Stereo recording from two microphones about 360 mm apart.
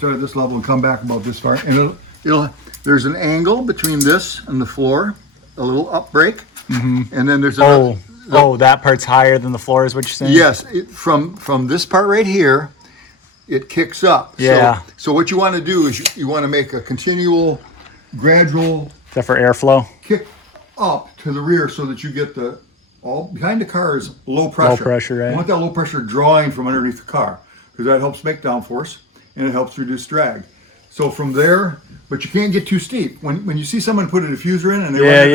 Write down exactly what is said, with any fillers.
So at this level, we'll come back about this far, and it'll, it'll there's an angle between this and the floor, a little up break, mm-hmm. and then there's another, oh the, oh that part's higher than the floor is what you're saying? Yes, it, from from this part right here, it kicks up. Yeah. So, so what you want to do is you, you want to make a continual, gradual. Is that for airflow? Kick up to the rear so that you get the all behind the car is low pressure. Low pressure, right? You want that low pressure drawing from underneath the car because that helps make downforce. And it helps reduce drag. So from there, but you can't get too steep. When when you see someone put a diffuser in and they yeah,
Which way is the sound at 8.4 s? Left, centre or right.
Centre.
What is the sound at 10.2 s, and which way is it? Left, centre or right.
Speech, centre.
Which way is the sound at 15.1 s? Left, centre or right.
Centre.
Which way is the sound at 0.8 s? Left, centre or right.
Right.